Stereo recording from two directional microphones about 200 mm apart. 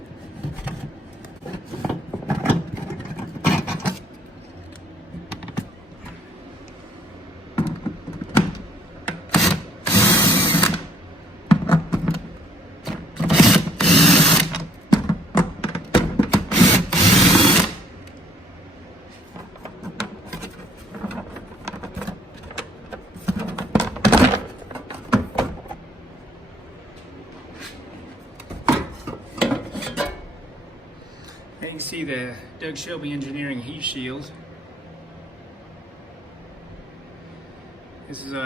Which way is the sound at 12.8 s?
Centre (ahead or behind).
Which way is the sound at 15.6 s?
25° left (ahead or behind).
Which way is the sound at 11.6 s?
20° left (ahead or behind).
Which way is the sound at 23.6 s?
15° right (ahead or behind).